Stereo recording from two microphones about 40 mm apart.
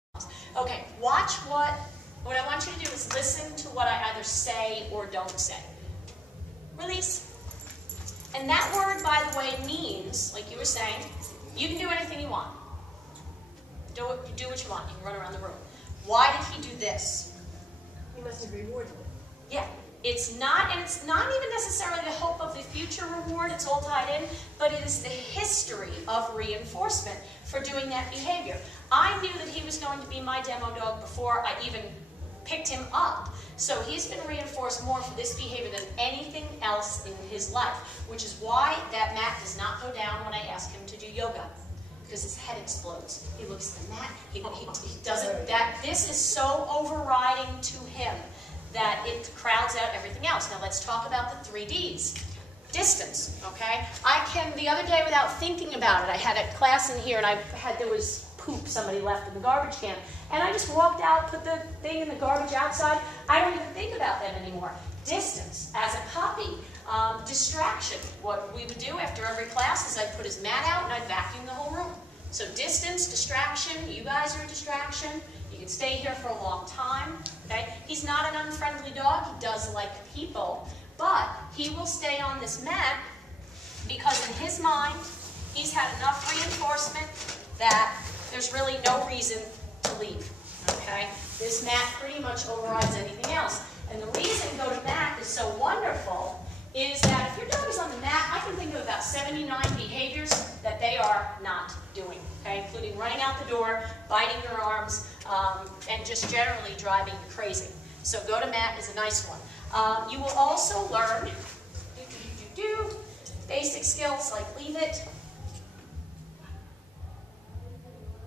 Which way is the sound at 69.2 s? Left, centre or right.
Left.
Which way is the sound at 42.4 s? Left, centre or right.
Centre.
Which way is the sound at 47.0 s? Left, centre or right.
Left.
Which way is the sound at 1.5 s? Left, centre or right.
Centre.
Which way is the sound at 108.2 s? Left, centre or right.
Centre.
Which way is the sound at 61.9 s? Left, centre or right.
Centre.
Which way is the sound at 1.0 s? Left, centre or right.
Centre.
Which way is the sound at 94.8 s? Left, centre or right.
Centre.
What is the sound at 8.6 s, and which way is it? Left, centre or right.
A woman's voice, centre.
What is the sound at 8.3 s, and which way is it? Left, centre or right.
A child's voice, centre.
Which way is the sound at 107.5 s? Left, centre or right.
Centre.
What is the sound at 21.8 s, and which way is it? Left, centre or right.
A woman's voice, centre.